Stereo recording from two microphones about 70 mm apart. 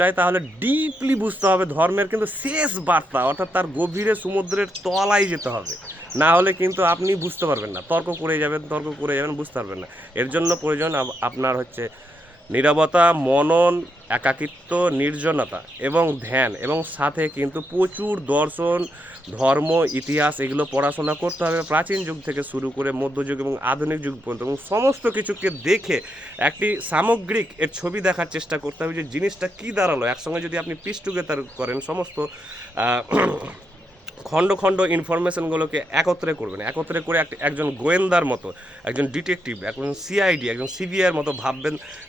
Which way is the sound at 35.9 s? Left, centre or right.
Centre.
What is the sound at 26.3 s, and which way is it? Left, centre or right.
Speech, right.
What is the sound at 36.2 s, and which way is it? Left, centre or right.
Speech, centre.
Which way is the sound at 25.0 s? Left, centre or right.
Right.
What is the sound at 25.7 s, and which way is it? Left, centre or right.
Speech, centre.